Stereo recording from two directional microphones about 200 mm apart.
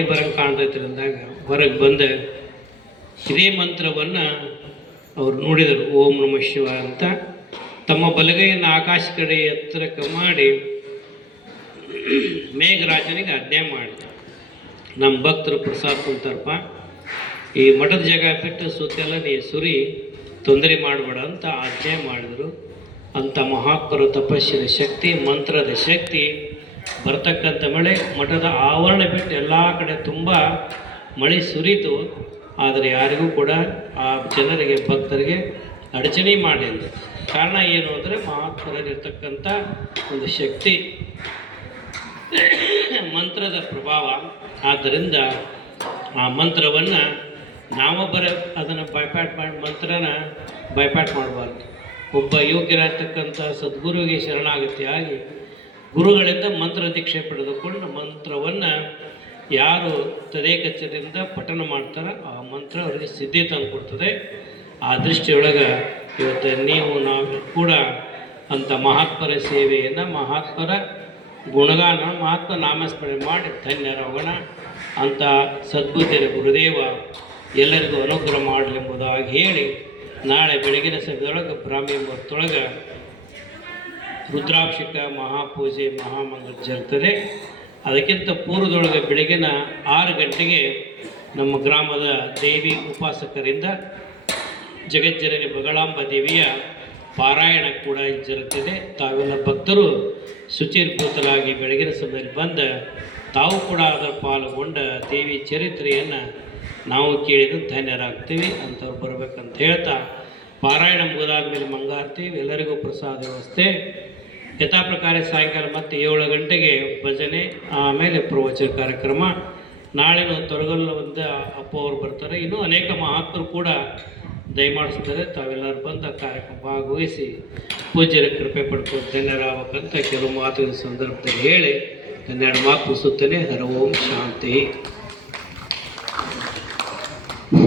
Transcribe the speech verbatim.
ಬರಕ್ಕೆ ಕಾಣ್ತೈತೆ ಅಂದಾಗ ಹೊರಗೆ ಬಂದ ಇದೇ ಮಂತ್ರವನ್ನು ಅವರು ನೋಡಿದರು. ಓಂ ನಮಃ ಶಿವಾಯ ಅಂತ ತಮ್ಮ ಬಲಗೈಯನ್ನು ಆಕಾಶ ಕಡೆ ಎತ್ತರಕ್ಕೆ ಮಾಡಿ ಮೇಘರಾಜನಿಗೆ ಆಜ್ಞೆ ಮಾಡಿದ. ನಮ್ಮ ಭಕ್ತರು ಪ್ರಸಾದ ಕುಂತಾರಪ್ಪ, ಈ ಮಠದ ಜಾಗ ಬಿಟ್ಟು ಸುತ್ತೆಲ್ಲ ನೀ ಸುರಿ ತೊಂದರೆ ಮಾಡಬೇಡ ಅಂತ ಆಜ್ಞೆ ಮಾಡಿದರು. ಅಂಥ ಮಹಾತ್ಮರ ತಪಸ್ಸಿನ ಶಕ್ತಿ, ಮಂತ್ರದ ಶಕ್ತಿ ಬರ್ತಕ್ಕಂಥ ಮಳೆ ಮಠದ ಆವರಣ ಬಿಟ್ಟು ಎಲ್ಲ ಕಡೆ ತುಂಬ ಮಳೆ ಸುರಿತು. ಆದರೆ ಯಾರಿಗೂ ಕೂಡ ಆ ಜನರಿಗೆ ಭಕ್ತರಿಗೆ ಅಡಚಣೆ ಮಾಡಲಿಲ್ಲ. ಕಾರಣ ಏನು ಅಂದರೆ ಮಹಾತ್ಮರಲ್ಲಿರ್ತಕ್ಕಂಥ ಒಂದು ಶಕ್ತಿ, ಮಂತ್ರದ ಪ್ರಭಾವ. ಆದ್ದರಿಂದ ಆ ಮಂತ್ರವನ್ನು ನಾವೊಬ್ಬರ ಅದನ್ನು ಬೈಪಾಟ್ ಮಾಡಿ ಮಂತ್ರನ ಬೈಪಾಟ್ ಮಾಡಬಾರ್ದು. ಒಬ್ಬ ಯೋಗ್ಯರಾಗ್ತಕ್ಕಂಥ ಸದ್ಗುರುವಿಗೆ ಶರಣಾಗತಿಯಾಗಿ ಗುರುಗಳಿಂದ ಮಂತ್ರ ದೀಕ್ಷೆ ಪಡೆದುಕೊಂಡು ಮಂತ್ರವನ್ನು ಯಾರು ತದೇಕಚ್ಚರಿಂದ ಪಠನ ಮಾಡ್ತಾರೋ ಆ ಮಂತ್ರ ಅವರಿಗೆ ಸಿದ್ಧಿ ತಂದು ಕೊಡ್ತದೆ. ಆ ದೃಷ್ಟಿಯೊಳಗೆ ಇವತ್ತು ನೀವು ನಾವು ಕೂಡ ಅಂಥ ಮಹಾತ್ಮರ ಸೇವೆಯನ್ನು, ಮಹಾತ್ಮರ ಗುಣಗಾನ, ಮಹಾತ್ಮ ನಾಮಸ್ಮರಣೆ ಮಾಡಿ ಧನ್ಯರಾಗೋಣ. ಅಂಥ ಸದ್ಬುದ್ಧಿಯ ಗುರುದೇವ ಎಲ್ಲರಿಗೂ ಅನುಗ್ರಹ ಮಾಡಲೆಂಬುದಾಗಿ ಹೇಳಿ, ನಾಳೆ ಬೆಳಗಿನ ಸಮಯದೊಳಗೆ ಬ್ರಾಹ್ಮಿ ಮುಹೂರ್ತೊಳಗೆ ರುದ್ರಾಭಿಷೇಕ ಮಹಾಪೂಜೆ ಮಹಾಮಂಗಳ ಜರುತ್ತದೆ. ಅದಕ್ಕಿಂತ ಪೂರ್ವದೊಳಗೆ ಬೆಳಗಿನ ಆರು ಗಂಟೆಗೆ ನಮ್ಮ ಗ್ರಾಮದ ದೇವಿ ಉಪಾಸಕರಿಂದ ಜಗಜ್ಜನನಿ ಬಗಳಾಂಬ ದೇವಿಯ ಪಾರಾಯಣ ಕೂಡ ಜರುತ್ತದೆ. ತಾವೆಲ್ಲ ಭಕ್ತರು ಶುಚಿರ್ಭೂತರಾಗಿ ಬೆಳಗಿನ ಸಮಯದಲ್ಲಿ ಬಂದ ತಾವು ಕೂಡ ಅದರ ಪಾಲ್ಗೊಂಡ ದೇವಿ ಚರಿತ್ರೆಯನ್ನು ನಾವು ಕೇಳಿದ್ದು ಧನ್ಯರಾಗ್ತೀವಿ. ಅಂಥವ್ರು ಬರಬೇಕಂತ ಹೇಳ್ತಾ ಪಾರಾಯಣ ಮುಗಿದಾದ ಮೇಲೆ ಮಂಗಾರತಿ, ಎಲ್ಲರಿಗೂ ಪ್ರಸಾದ ವ್ಯವಸ್ಥೆ ಯಥಾ ಪ್ರಕಾರ ಸಾಯಂಕಾಲ ಮತ್ತು ಏಳು ಗಂಟೆಗೆ ಭಜನೆ, ಆಮೇಲೆ ಪ್ರವಚನ ಕಾರ್ಯಕ್ರಮ. ನಾಳೆ ನಾವು ತೊರಗಲ್ಲ ಒಂದು ಅಪ್ಪ ಅವರು ಬರ್ತಾರೆ. ಇನ್ನೂ ಅನೇಕ ಮಹಾತ್ಮರು ಕೂಡ ದಯಮಾಡಿಸ್ತಾರೆ. ತಾವೆಲ್ಲರೂ ಬಂದ ಕಾರ್ಯಕ್ರಮ ಭಾಗವಹಿಸಿ ಪೂಜ್ಯರ ಕೃಪೆ ಪಡ್ಕೊಂಡು ಧನ್ಯರಾಗಬೇಕಂತ ಕೆಲವು ಮಾತುಗಳ ಸಂದರ್ಭದಲ್ಲಿ ಹೇಳಿ ಹನ್ನೆರಡು ಮಾತು ಮುಗಿಸುತ್ತೇನೆ. ಹರ ಓಂ ಶಾಂತಿ.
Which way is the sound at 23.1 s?
40° right (ahead or behind).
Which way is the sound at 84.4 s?
30° right (ahead or behind).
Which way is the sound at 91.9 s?
25° right (ahead or behind).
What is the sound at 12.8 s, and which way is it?
A man's voice, 35° right (ahead or behind).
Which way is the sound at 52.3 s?
25° right (ahead or behind).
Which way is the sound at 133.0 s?
25° right (ahead or behind).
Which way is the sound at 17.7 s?
35° right (ahead or behind).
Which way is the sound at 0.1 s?
40° right (ahead or behind).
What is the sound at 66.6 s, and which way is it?
A man's voice, 30° right (ahead or behind).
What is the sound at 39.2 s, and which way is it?
A man's voice, 25° right (ahead or behind).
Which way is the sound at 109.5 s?
30° right (ahead or behind).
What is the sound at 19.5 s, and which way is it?
A man's voice, 40° right (ahead or behind).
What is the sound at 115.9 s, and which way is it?
A man's voice, 25° right (ahead or behind).